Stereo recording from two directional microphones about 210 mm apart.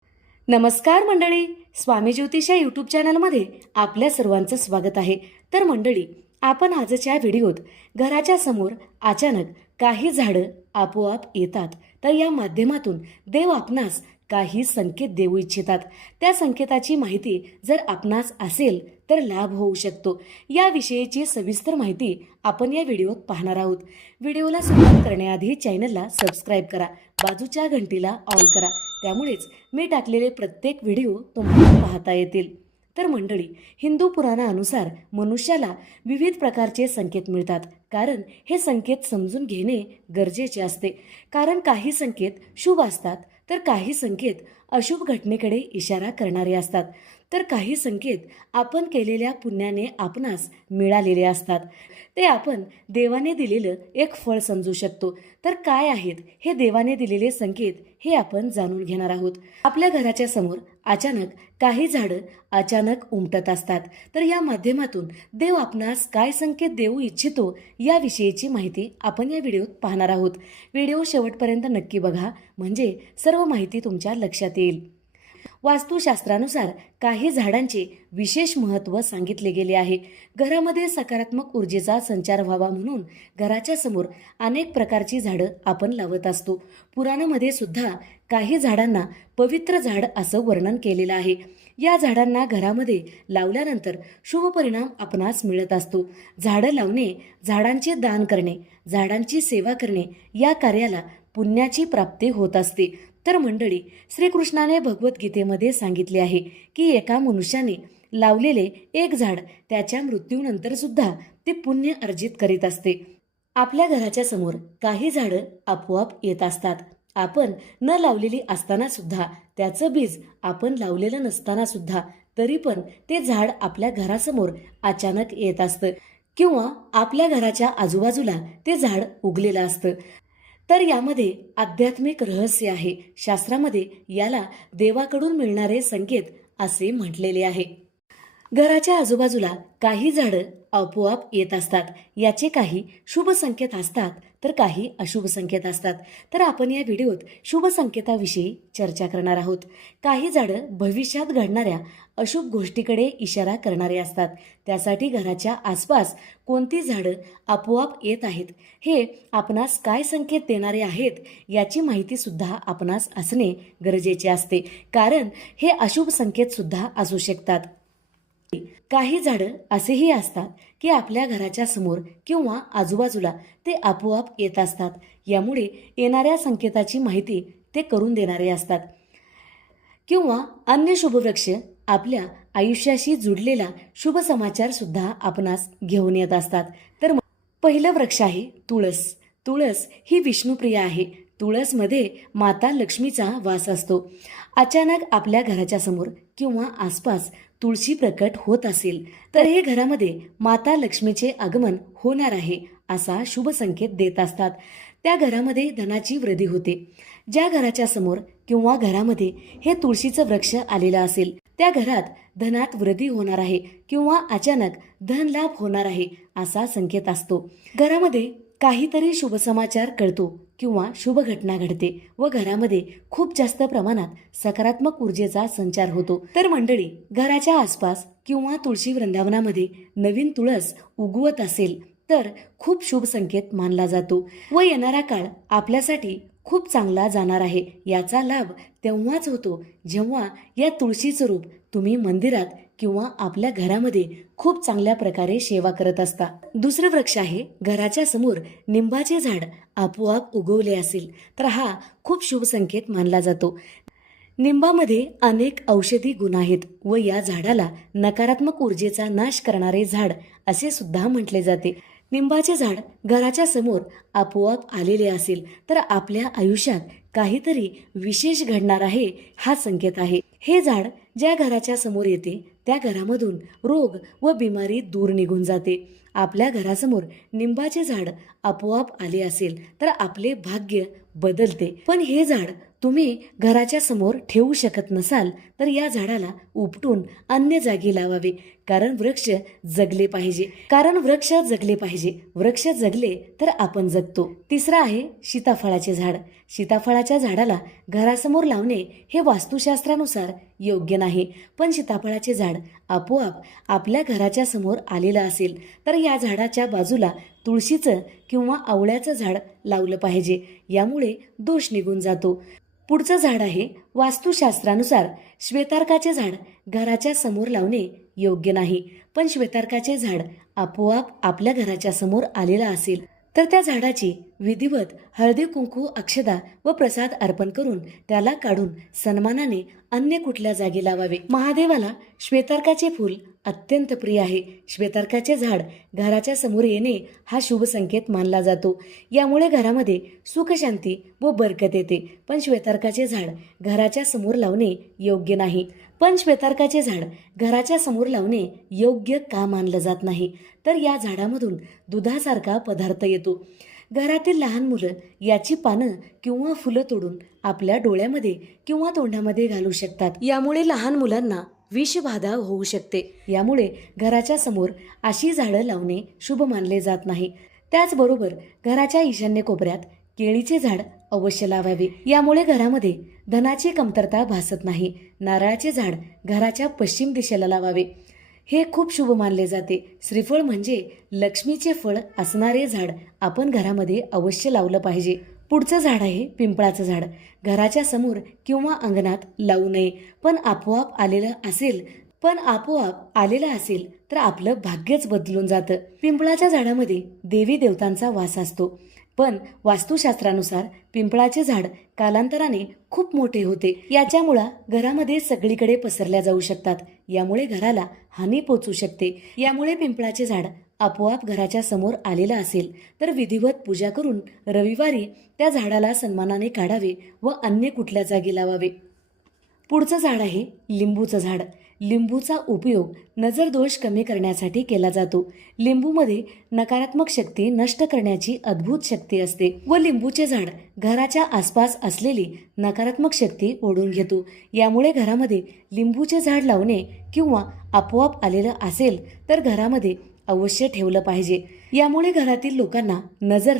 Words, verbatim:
नमस्कार मंडळी, स्वामी ज्योतिष या यूट्यूब चॅनलमध्ये आपल्या सर्वांचं स्वागत आहे। तर मंडळी, आपण आजच्या व्हिडिओत घराच्या समोर अचानक काही झाडं आपोआप येतात, तर या माध्यमातून देव आपणास काही संकेत देऊ इच्छितात। त्या संकेताची माहिती जर आपणास असेल तर लाभ होऊ शकतो। या विषयीची सविस्तर माहिती आपण या व्हिडिओत पाहणार आहोत। व्हिडिओला सुरुवात करण्याआधी चॅनलला सबस्क्राइब करा, बाजूच्या घंटीला ऑल करा, त्यामुळेच मी टाकलेले प्रत्येक व्हिडिओ तुम्हाला पाहता येतील। तर मंडळी, हिंदू पुराणानुसार मनुष्याला विविध प्रकारचे संकेत मिळतात, कारण हे संकेत समजून घेणे गरजेचे असते। कारण काही संकेत शुभ असतात तर काही संकेत अशुभ घटनेकडे इशारा करणारे असतात, तर काही संकेत आपण केलेल्या पुण्याने आपणास मिळालेले असतात। ते आपण देवाने दिलेलं एक फळ समजू शकतो। तर काय आहेत हे देवाने दिलेले संकेत हे आपण जाणून घेणार आहोत। आपल्या घराच्या समोर अचानक काही झाडं अचानक उमटत असतात, तर या माध्यमातून देव आपणास काय संकेत देऊ इच्छितो या विषयीची माहिती आपण या व्हिडिओत पाहणार आहोत। व्हिडिओ शेवटपर्यंत नक्की बघा, म्हणजे सर्व माहिती तुमच्या लक्षात येईल। वास्तुशास्त्रानुसार काही झाडांचे विशेष महत्त्व सांगितले गेले आहे। घरामध्ये सकारात्मक ऊर्जेचा संचार व्हावा म्हणून घराच्या समोर अनेक प्रकारची झाडं आपण लावत असतो। पुराणामध्ये सुद्धा काही झाडांना पवित्र झाड असं वर्णन केलेलं आहे। या झाडांना घरामध्ये लावल्यानंतर शुभ परिणाम आपणास मिळत असतो। झाडं लावणे, झाडांचे दान करणे, झाडांची सेवा करणे या कार्याला पुण्याची प्राप्ती होत असते। तर मंडळी, श्रीकृष्णाने भगवद्गीतेमध्ये सांगितले आहे की एका मनुष्याने लावलेले एक झाड त्याच्या मृत्यूनंतर सुद्धा ते पुण्य अर्जित करीत असते। आपल्या घराच्या समोर काही झाडं आपोआप येत असतात। आपण न लावलेली असताना सुद्धा, त्याचं बीज आपण लावलेलं नसताना सुद्धा, तरी पण ते झाड आपल्या घरासमोर अचानक येत असतं, किंवा आपल्या घराच्या आजूबाजूला ते झाड उगलेलं असतं। तर यामध्ये आध्यात्मिक रहस्य आहे। शास्त्रामध्ये याला देवाकडून मिळणारे संकेत असे म्हटलेले आहे। घराच्या आजूबाजूला काही झाडं आपोआप येत असतात। याचे काही शुभ संकेत असतात तर काही अशुभ संकेत असतात। तर आपण या व्हिडिओत शुभ संकेताविषयी चर्चा करणार आहोत। काही झाडं भविष्यात घडणाऱ्या अशुभ गोष्टीकडे इशारा करणारे असतात। त्यासाठी घराच्या आसपास कोणती झाडं आपोआप येत आहेत, हे आपणास काय संकेत देणारे आहेत याची माहिती सुद्धा आपणास असणे गरजेचे असते, कारण हे अशुभ संकेत सुद्धा असू शकतात। काही झाडं असेही असतात की आपल्या घराच्या समोर किंवा आजूबाजूला ते आपोआप येत असतात। यामुळे येणाऱ्या संकेताची माहिती ते करून देणारे असतात, किंवा अन्य शुभवृक्ष आपल्या आयुष्याशी जुडलेला शुभ समाचार सुद्धा आपणास घेऊन येत असतात। तर पहिलं वृक्ष आहे तुळस। तुळस ही विष्णुप्रिय आहे। तुळसमध्ये माता लक्ष्मीचा वास असतो। अचानक आपल्या घराच्या समोर किंवा आसपास तुळशी प्रकट होत असेल तर हे घरामध्ये माता लक्ष्मीचे आगमन होणार आहे असा शुभ संकेत देत असतात। त्या घरामध्ये धनाची वृद्धी होते। ज्या घराच्या समोर किंवा घरामध्ये हे तुळशीचं वृक्ष आलेलं असेल त्या घरात धनात वृद्धी होणार आहे, किंवा अचानक धन लाभ होणार आहे असा संकेत असतो। घरामध्ये काहीतरी शुभ समाचार कळतो किंवा शुभ घटना घडते व घरामध्ये खूप जास्त प्रमाणात सकारात्मक ऊर्जेचा संचार होतो। तर मंडळी, घराच्या आसपास किंवा तुळशी वृंदावनामध्ये नवीन तुळस उगवत असेल तर खूप शुभ संकेत मानला जातो व येणारा काळ आपल्यासाठी खूप चांगला जाणार आहे। याचा लाभ तेव्हाच होतो जेव्हा या तुळशीचं रूप तुम्ही मंदिरात किंवा आपल्या घरामध्ये खूप चांगल्या प्रकारे सेवा करत असता. दुसरं वृक्ष आहे घराच्या समोर निंबाचे झाड आपोआप उगवले असेल तर हा खूप शुभ संकेत मानला जातो. निंबामध्ये अनेक औषधी गुण आहेत व या झाडाला नकारात्मक ऊर्जेचा नाश करणारे झाड असे सुद्धा म्हटले जाते. निंबाचे झाड घराच्या समोर आपोआप आलेले असेल तर आपल्या आयुष्यात काहीतरी विशेष घडणार आहे हा संकेत आहे. हे झाड ज्या घराच्या समोर येते त्या घरामधून रोग व बिमारी दूर निघून जाते. आपल्या घरासमोर निंबाचे झाड आपोआप आले असेल तर आपले भाग्य बदलते. पण हे झाड तुम्ही घराच्या समोर ठेवू शकत नसाल तर या झाडाला उपटून अन्य जागी लावावे, कारण वृक्ष जगले पाहिजे. कारण वृक्ष जगले पाहिजे. वृक्ष जगले तर आपण जगतो. तिसरा आहे सीताफळाचे झाड. सीताफळाच्या झाडाला घरासमोर लावणे हे वास्तुशास्त्रानुसार योग्य नाही, पण सीताफळाचे झाड आपोआप आपल्या घराच्या समोर आलेलं असेल तर या झाडाच्या बाजूला तुळशीचं किंवा आवळ्याचं झाड लावलं पाहिजे. यामुळे दोष निघून जातो. पुढचं झाड आहे वास्तुशास्त्रानुसार श्वेतार्काचे झाड घराच्या समोर लावणे योग्य नाही, पण श्वेतार्काचे झाड आपोआप आपल्या घराच्या समोर आलेलं असेल तर त्या झाडाची विधिवत हळदी कुंकू अक्षदा व प्रसाद अर्पण करून त्याला काढून सन्मानाने अन्य कुठल्या जागी लावावे. महादेवाला श्वेतार्काचे फूल अत्यंत प्रिय आहे. श्वेतार्काचे झाड घराच्या समोर येणे हा शुभ संकेत मानला जातो. यामुळे घरामध्ये सुख शांती व बरकत येते. पण श्वेतार्काचे झाड घराच्या समोर लावणे योग्य नाही. पण श्वेतार्काचे झाड घराच्या समोर लावणे योग्य का मानलं जात नाही तर या झाडामधून दुधासारखा पदार्थ येतो. घरातील लहान मुलं याची पानं किंवा फुलं तोडून आपल्या डोळ्यामध्ये किंवा तोंडामध्ये घालू शकतात. यामुळे लहान मुलांना विषबाधा होऊ शकते. यामुळे घराच्या समोर अशी झाडं लावणे शुभ मानले जात नाही. त्याचबरोबर घराच्या ईशान्य कोपऱ्यात केळीचे झाड अवश्य लावावे. यामुळे घरामध्ये धनाची कमतरता भासत नाही. नारळाचे झाड घराच्या पश्चिम दिशेला लावावे. हे खूप शुभ मानले जाते. श्रीफळ म्हणजे लक्ष्मीचे फळ असणारे झाड आपण घरामध्ये अवश्य लावलं पाहिजे. पुढचं झाड आहे पिंपळाचं झाड. घराच्या समोर किंवा अंगणात लावू नये, पण आपोआप आलेलं असेल पण आपोआप आलेलं असेल तर आपलं भाग्यच बदलून जातं. पिंपळाच्या झाडामध्ये देवी देवतांचा वास असतो, पण वास्तुशास्त्रानुसार पिंपळाचे झाड कालांतराने खूप मोठे होते. याच्या मुळा घरामध्ये सगळीकडे पसरल्या जाऊ शकतात. यामुळे घराला हानी पोचू शकते. यामुळे पिंपळाचे झाड आपोआप घराच्या समोर आलेलं असेल तर विधिवत पूजा करून रविवारी त्या झाडाला सन्मानाने काढावे व अन्य कुठल्या जागी लावावे. पुढचं झाड आहे लिंबूचं झाड. लिंबूचा उपयोग नजर दोष कमी करण्यासाठी केला जातो. लिंबूमध्ये नकारात्मक शक्ती नष्ट करण्याची अद्भुत शक्ती असते व लिंबूचे झाड घराच्या आसपास असलेली नकारात्मक शक्ती ओढून घेतो. यामुळे घरामध्ये लिंबूचे झाड लावणे किंवा आपोआप आलेलं असेल तर घरामध्ये अवश्य ठेवलं पाहिजे. यामुळे घरातील लोकांना नजर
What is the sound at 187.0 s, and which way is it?
A woman's voice, 35° right (ahead or behind).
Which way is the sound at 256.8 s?
35° right (ahead or behind).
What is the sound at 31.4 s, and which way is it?
Speech, centre (ahead or behind).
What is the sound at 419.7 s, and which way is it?
A woman's voice, 35° right (ahead or behind).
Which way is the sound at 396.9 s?
35° right (ahead or behind).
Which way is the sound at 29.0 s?
30° right (ahead or behind).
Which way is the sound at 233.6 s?
40° right (ahead or behind).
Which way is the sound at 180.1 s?
35° right (ahead or behind).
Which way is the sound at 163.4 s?
35° right (ahead or behind).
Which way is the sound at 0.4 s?
35° right (ahead or behind).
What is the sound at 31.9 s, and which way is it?
A woman's voice, 35° right (ahead or behind).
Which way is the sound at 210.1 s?
35° right (ahead or behind).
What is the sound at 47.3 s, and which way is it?
A woman's voice, 35° right (ahead or behind).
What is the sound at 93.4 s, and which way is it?
Speech, 40° right (ahead or behind).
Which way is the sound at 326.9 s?
35° right (ahead or behind).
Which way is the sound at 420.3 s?
35° right (ahead or behind).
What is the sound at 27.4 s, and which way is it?
A woman's voice, 35° right (ahead or behind).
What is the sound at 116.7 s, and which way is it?
A woman's voice, 30° right (ahead or behind).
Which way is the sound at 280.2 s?
35° right (ahead or behind).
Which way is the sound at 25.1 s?
35° right (ahead or behind).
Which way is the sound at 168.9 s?
30° right (ahead or behind).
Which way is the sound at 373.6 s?
35° right (ahead or behind).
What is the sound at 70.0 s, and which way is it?
A woman's voice, 35° right (ahead or behind).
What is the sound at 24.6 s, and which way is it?
Speech, centre (ahead or behind).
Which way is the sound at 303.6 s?
35° right (ahead or behind).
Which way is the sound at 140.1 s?
30° right (ahead or behind).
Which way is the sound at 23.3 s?
35° right (ahead or behind).